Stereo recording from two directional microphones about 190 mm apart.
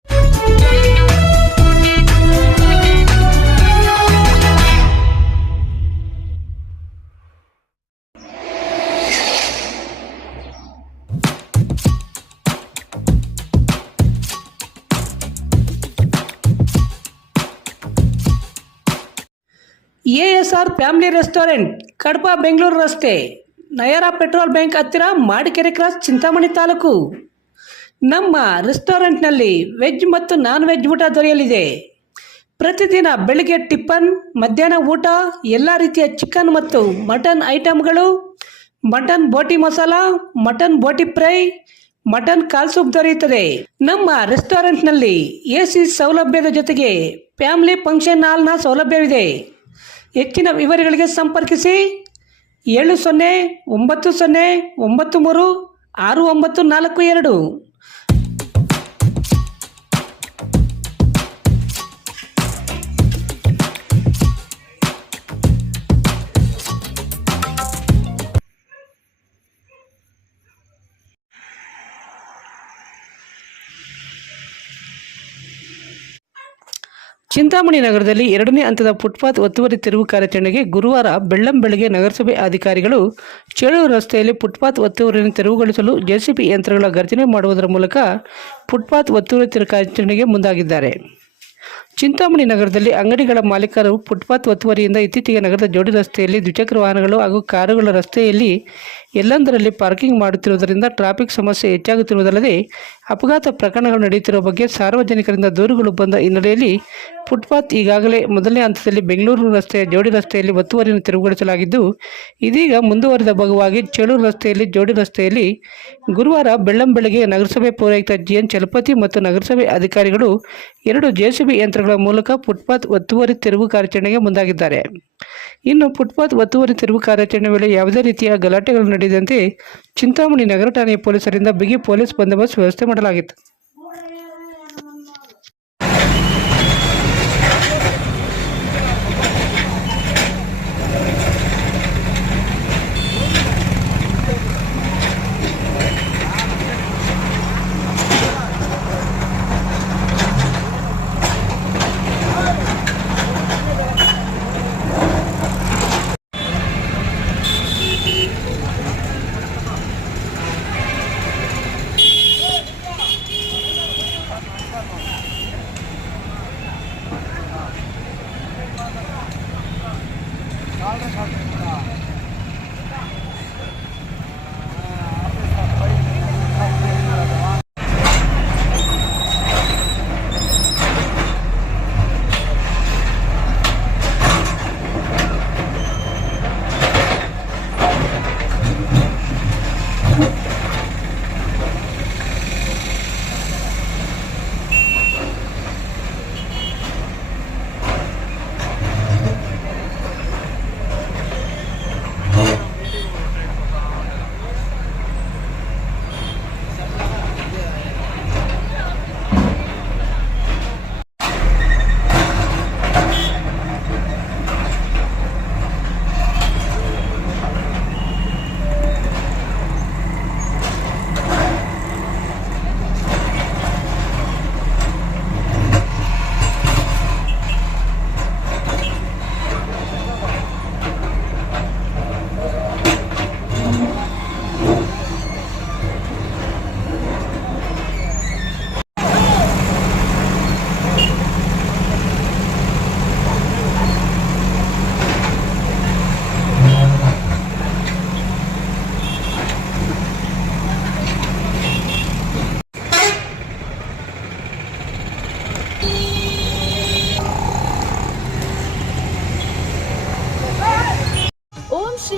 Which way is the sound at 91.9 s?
65° right (ahead or behind).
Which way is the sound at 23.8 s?
45° right (ahead or behind).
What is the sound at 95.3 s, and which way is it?
Speech, 65° right (ahead or behind).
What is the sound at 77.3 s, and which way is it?
A woman's voice, 50° right (ahead or behind).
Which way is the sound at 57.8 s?
45° right (ahead or behind).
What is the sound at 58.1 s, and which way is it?
Music, centre (ahead or behind).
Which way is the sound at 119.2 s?
65° right (ahead or behind).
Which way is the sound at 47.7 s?
45° right (ahead or behind).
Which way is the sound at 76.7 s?
40° right (ahead or behind).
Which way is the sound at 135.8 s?
Centre (ahead or behind).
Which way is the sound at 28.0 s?
45° right (ahead or behind).